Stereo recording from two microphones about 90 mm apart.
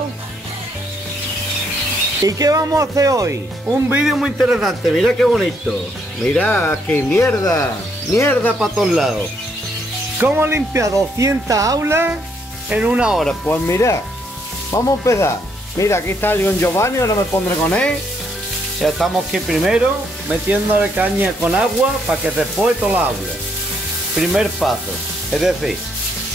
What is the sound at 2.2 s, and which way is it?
Speech, 40° right (ahead or behind).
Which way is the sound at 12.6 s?
15° right (ahead or behind).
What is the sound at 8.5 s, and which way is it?
A man's voice, centre (ahead or behind).